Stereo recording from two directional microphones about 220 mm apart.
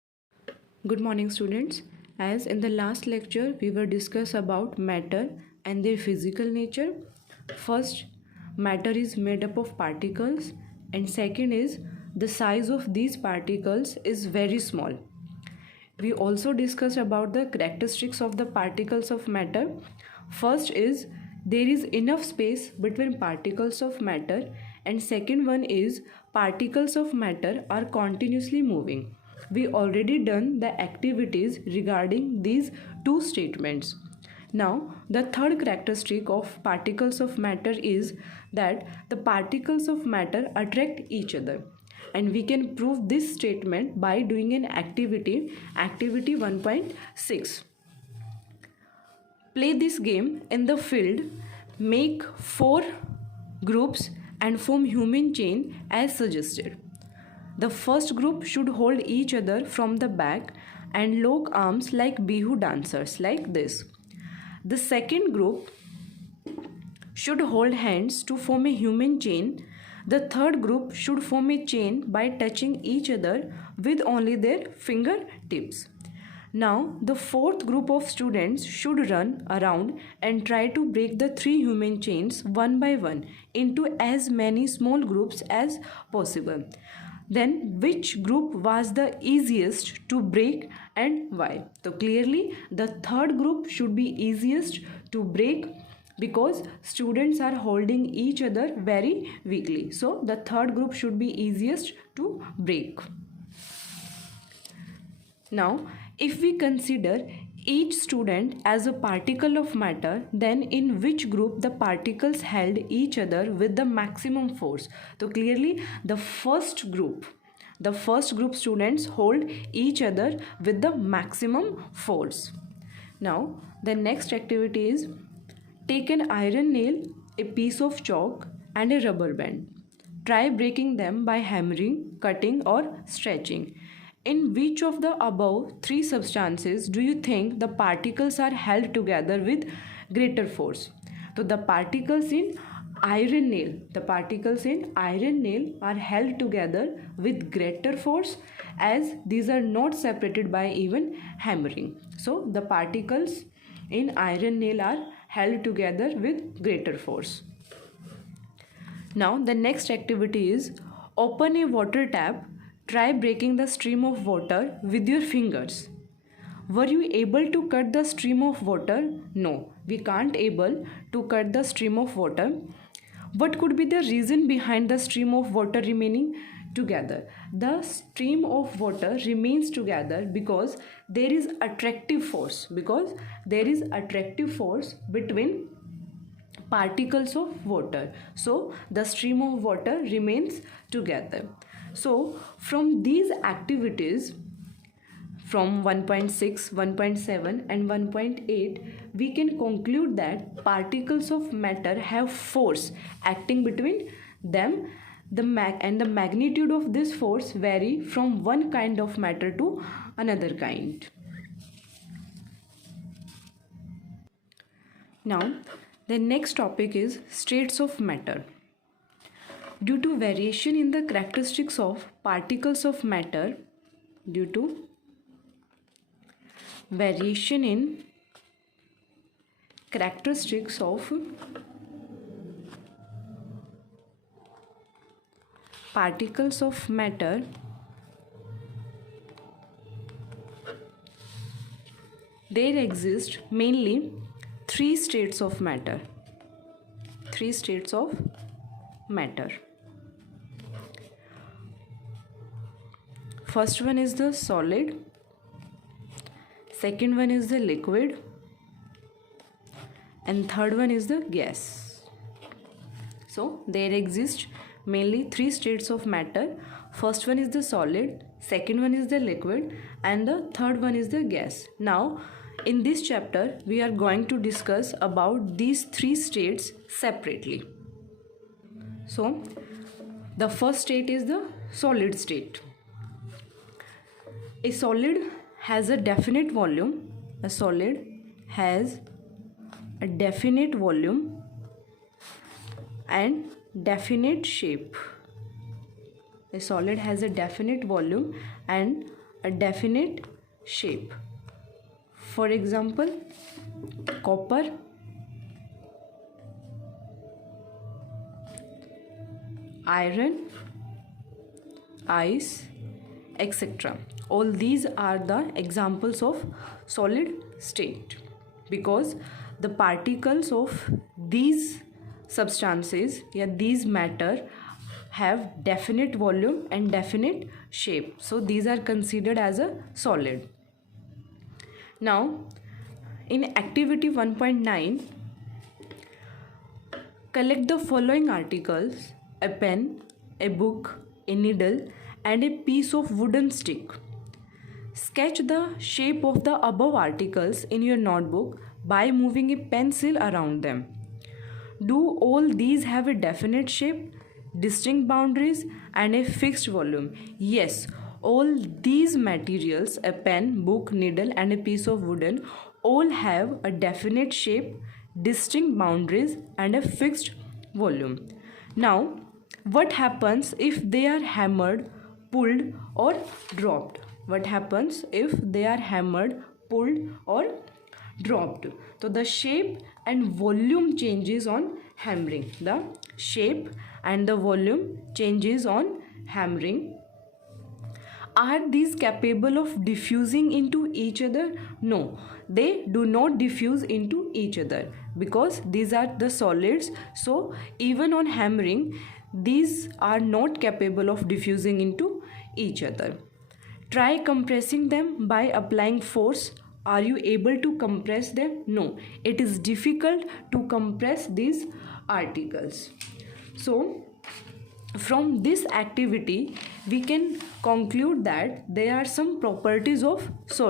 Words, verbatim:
Good morning students. As in the last lecture we were discuss about matter and their physical nature. First, matter is made up of particles, and second is the size of these particles is very small. We also discussed about the characteristics of the particles of matter. First is there is enough space between particles of matter, and second one is particles of matter are continuously moving. We already done the activities regarding these two statements. Now the third characteristic of particles of matter is that the particles of matter attract each other, and we can prove this statement by doing an activity, activity one point six. Play this game in the field, make four groups and form human chain as suggested. The first group should hold each other from the back and lock arms like Bihu dancers, like this. The second group should hold hands to form a human chain. The third group should form a chain by touching each other with only their fingertips. Now the fourth group of students should run around and try to break the three human chains one by one into as many small groups as possible. Then which group was the easiest to break and why? So clearly the third group should be easiest to break because students are holding each other very weakly. So the third group should be easiest to break. Now if we consider each student as a particle of matter, then in which group the particles held each other with the maximum force? So clearly the first group, the first group students hold each other with the maximum force. Now the next activity is take an iron nail, a piece of chalk and a rubber band. Try breaking them by hammering, cutting or stretching. In which of the above three substances do you think the particles are held together with greater force? So the particles in iron nail, the particles in iron nail are held together with greater force as these are not separated by even hammering. So the particles in iron nail are held together with greater force. Now the next activity is open a water tap. Try breaking the stream of water with your fingers. Were you able to cut the stream of water? No, we can't able to cut the stream of water. What could be the reason behind the stream of water remaining together? The stream of water remains together because there is attractive force, because there is attractive force between particles of water. So the stream of water remains together. So from these activities from one point six, one point seven and one point eight, we can conclude that particles of matter have force acting between them, the mag and the magnitude of this force vary from one kind of matter to another kind. Now the next topic is states of matter. Due to variation in the characteristics of particles of matter, due to variation in Characteristics of particles of matter there exist mainly three states of matter. Three states of matter. First one is the solid, second one is the liquid, and third one is the gas. So there exist mainly three states of matter. First one is the solid, second one is the liquid, and the third one is the gas. Now in this chapter we are going to discuss about these three states separately. So the first state is the solid state. A solid has a definite volume. A solid has a definite volume and definite shape. A solid has a definite volume and a definite shape. For example, copper, iron, ice, et cetera. All these are the examples of solid state because the particles of these substances, yeah, these matter have definite volume and definite shape. So these are considered as a solid. Now in activity one point nine, collect the following articles: a pen, a book, a needle, and a piece of wooden stick. Sketch the shape of the above articles in your notebook by moving a pencil around them. Do all these have a definite shape, distinct boundaries, and a fixed volume? Yes, all these materials, a pen, book, needle, and a piece of wooden, all have a definite shape, distinct boundaries, and a fixed volume. Now, what happens if they are hammered, pulled, or dropped? What happens if they are hammered, pulled, or dropped? So the shape and volume changes on hammering. The shape and the volume changes on hammering. Are these capable of diffusing into each other? No, they do not diffuse into each other because these are the solids. So even on hammering, these are not capable of diffusing into each other. Try compressing them by applying force. Are you able to compress them? No, it is difficult to compress these articles. So from this activity we can conclude that there are some properties of solids.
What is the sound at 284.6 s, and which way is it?
A woman's voice, 45° left (ahead or behind).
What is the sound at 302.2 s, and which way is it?
A woman's voice, 50° left (ahead or behind).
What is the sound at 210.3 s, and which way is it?
Speech, 45° left (ahead or behind).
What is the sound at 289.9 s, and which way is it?
A woman's voice, 55° left (ahead or behind).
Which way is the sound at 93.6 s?
40° left (ahead or behind).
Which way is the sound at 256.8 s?
50° left (ahead or behind).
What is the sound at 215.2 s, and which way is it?
Speech, 45° left (ahead or behind).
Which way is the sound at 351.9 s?
50° left (ahead or behind).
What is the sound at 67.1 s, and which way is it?
Speech, 50° left (ahead or behind).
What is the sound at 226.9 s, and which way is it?
Speech, 50° left (ahead or behind).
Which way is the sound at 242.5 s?
50° left (ahead or behind).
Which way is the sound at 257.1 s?
50° left (ahead or behind).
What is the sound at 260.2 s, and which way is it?
A woman's voice, 50° left (ahead or behind).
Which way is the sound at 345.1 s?
55° left (ahead or behind).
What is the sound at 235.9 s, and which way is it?
A woman's voice, 50° left (ahead or behind).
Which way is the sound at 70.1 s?
50° left (ahead or behind).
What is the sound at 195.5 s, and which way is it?
A woman's voice, 45° left (ahead or behind).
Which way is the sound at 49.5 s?
50° left (ahead or behind).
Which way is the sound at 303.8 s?
50° left (ahead or behind).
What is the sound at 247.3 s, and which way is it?
A woman's voice, 50° left (ahead or behind).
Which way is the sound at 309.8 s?
50° left (ahead or behind).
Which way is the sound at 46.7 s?
45° left (ahead or behind).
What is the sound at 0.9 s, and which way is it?
A woman's voice, 40° left (ahead or behind).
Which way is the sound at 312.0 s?
50° left (ahead or behind).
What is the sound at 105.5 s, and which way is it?
A woman's voice, 40° left (ahead or behind).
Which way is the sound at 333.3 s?
50° left (ahead or behind).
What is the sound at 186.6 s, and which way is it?
A woman's voice, 50° left (ahead or behind).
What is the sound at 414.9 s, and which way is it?
A woman's voice, 50° left (ahead or behind).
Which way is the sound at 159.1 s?
50° left (ahead or behind).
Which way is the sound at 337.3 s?
50° left (ahead or behind).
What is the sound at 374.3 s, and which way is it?
A woman's voice, 50° left (ahead or behind).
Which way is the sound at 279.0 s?
45° left (ahead or behind).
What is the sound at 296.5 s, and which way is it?
A woman's voice, 45° left (ahead or behind).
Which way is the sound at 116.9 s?
45° left (ahead or behind).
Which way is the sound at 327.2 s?
50° left (ahead or behind).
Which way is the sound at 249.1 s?
50° left (ahead or behind).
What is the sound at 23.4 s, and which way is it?
A woman's voice, 45° left (ahead or behind).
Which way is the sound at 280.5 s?
45° left (ahead or behind).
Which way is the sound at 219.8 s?
45° left (ahead or behind).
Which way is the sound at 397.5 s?
50° left (ahead or behind).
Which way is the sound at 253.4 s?
50° left (ahead or behind).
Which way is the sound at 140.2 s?
45° left (ahead or behind).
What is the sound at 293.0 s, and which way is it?
A woman's voice, 50° left (ahead or behind).